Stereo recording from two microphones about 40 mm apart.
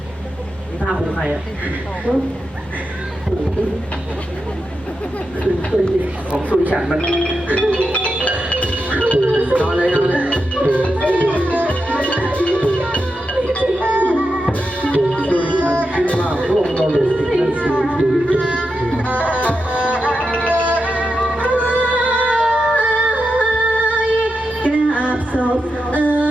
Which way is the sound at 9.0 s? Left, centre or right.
Right.